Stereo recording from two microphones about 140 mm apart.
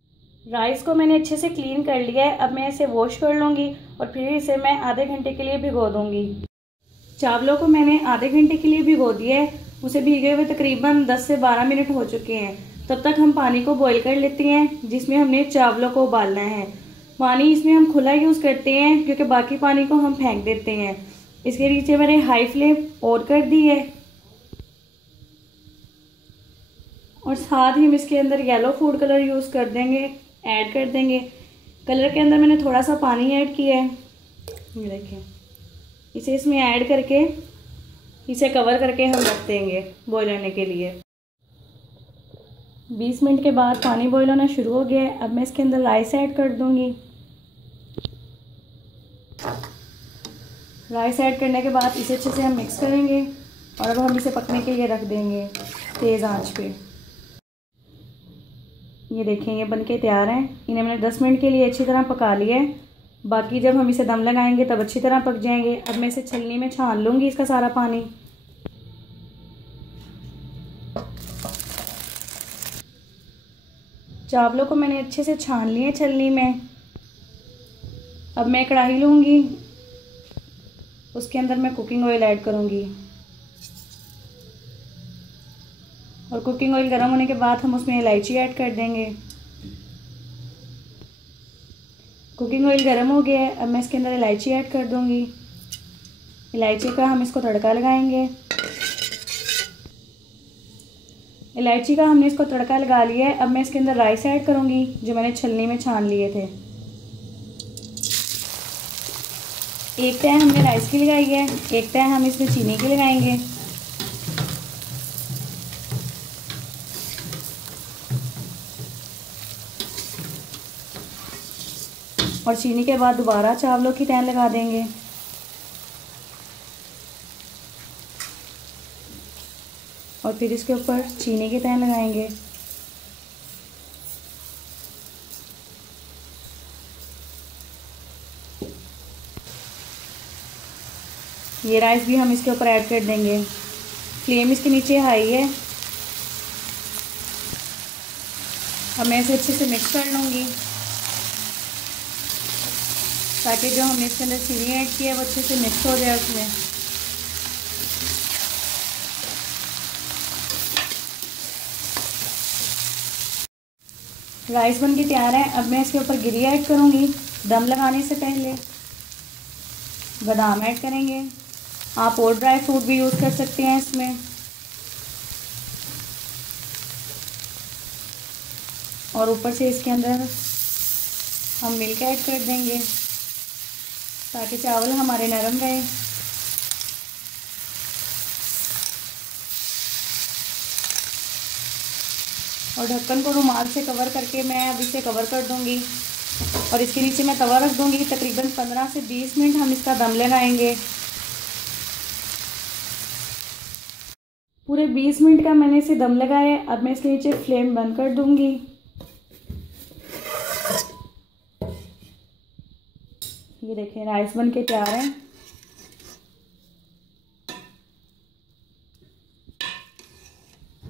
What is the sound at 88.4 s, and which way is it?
A woman's voice, 15° right (ahead or behind).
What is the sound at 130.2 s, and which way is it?
Speech, 15° right (ahead or behind).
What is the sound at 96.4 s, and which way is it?
A woman's voice, 20° right (ahead or behind).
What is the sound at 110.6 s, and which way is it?
Speech, 15° right (ahead or behind).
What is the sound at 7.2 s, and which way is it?
A woman's voice, 20° right (ahead or behind).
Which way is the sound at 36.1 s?
5° right (ahead or behind).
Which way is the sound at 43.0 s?
20° right (ahead or behind).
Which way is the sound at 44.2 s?
25° right (ahead or behind).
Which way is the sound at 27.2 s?
10° right (ahead or behind).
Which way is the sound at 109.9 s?
20° right (ahead or behind).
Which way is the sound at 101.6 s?
15° right (ahead or behind).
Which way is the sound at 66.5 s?
35° left (ahead or behind).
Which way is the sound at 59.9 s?
35° left (ahead or behind).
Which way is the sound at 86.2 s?
15° right (ahead or behind).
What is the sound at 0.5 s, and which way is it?
A woman's voice, 20° right (ahead or behind).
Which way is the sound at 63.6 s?
35° left (ahead or behind).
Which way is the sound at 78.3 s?
20° right (ahead or behind).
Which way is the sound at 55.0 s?
15° right (ahead or behind).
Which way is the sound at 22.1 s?
15° right (ahead or behind).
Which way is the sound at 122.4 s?
15° right (ahead or behind).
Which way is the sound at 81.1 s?
15° right (ahead or behind).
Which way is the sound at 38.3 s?
10° right (ahead or behind).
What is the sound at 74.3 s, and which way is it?
A woman's voice, 20° right (ahead or behind).